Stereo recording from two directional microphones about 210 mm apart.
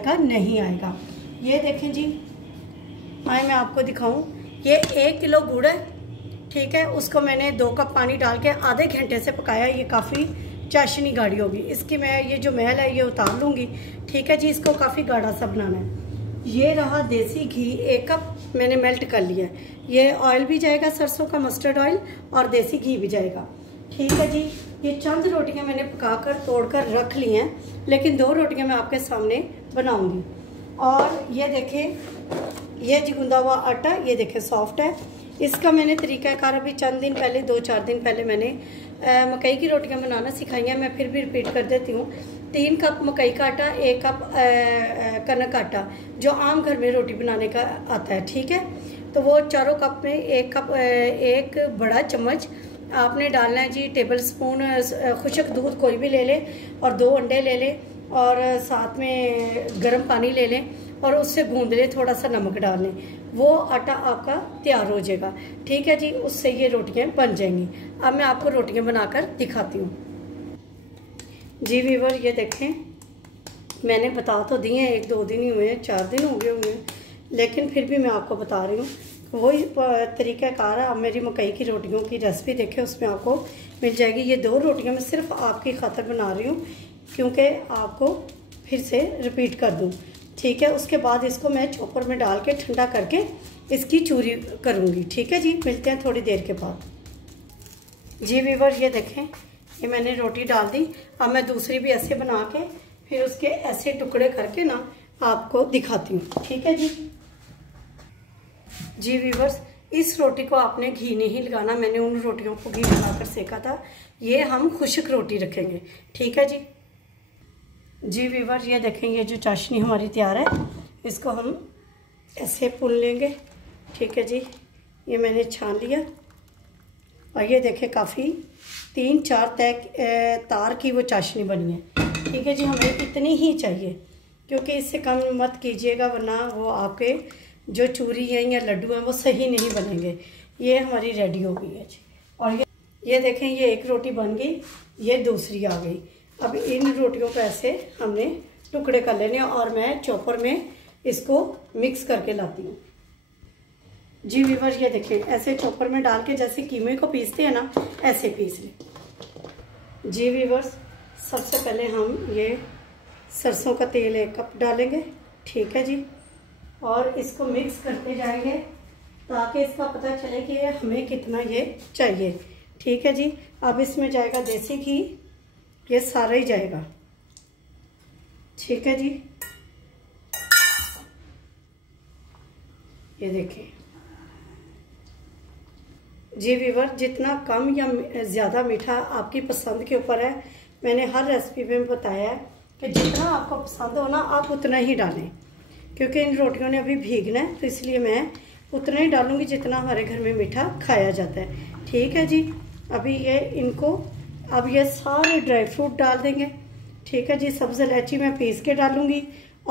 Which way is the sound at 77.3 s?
45° left (ahead or behind).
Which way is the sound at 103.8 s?
40° left (ahead or behind).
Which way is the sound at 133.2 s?
30° left (ahead or behind).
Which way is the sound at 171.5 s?
40° left (ahead or behind).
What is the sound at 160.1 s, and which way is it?
A woman's voice, 35° left (ahead or behind).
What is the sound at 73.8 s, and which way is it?
A woman's voice, 35° left (ahead or behind).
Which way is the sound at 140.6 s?
40° left (ahead or behind).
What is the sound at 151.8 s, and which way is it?
A woman's voice, 30° left (ahead or behind).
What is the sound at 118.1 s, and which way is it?
A woman's voice, 45° left (ahead or behind).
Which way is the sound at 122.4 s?
35° left (ahead or behind).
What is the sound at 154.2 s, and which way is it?
Speech, 55° right (ahead or behind).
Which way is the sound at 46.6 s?
40° left (ahead or behind).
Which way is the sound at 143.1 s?
35° left (ahead or behind).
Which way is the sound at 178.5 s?
40° left (ahead or behind).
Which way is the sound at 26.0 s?
40° left (ahead or behind).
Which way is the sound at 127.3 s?
40° left (ahead or behind).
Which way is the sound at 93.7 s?
40° left (ahead or behind).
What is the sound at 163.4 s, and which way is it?
A woman's voice, 40° left (ahead or behind).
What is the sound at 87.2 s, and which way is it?
A woman's voice, 40° left (ahead or behind).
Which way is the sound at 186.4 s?
40° left (ahead or behind).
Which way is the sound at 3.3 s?
35° left (ahead or behind).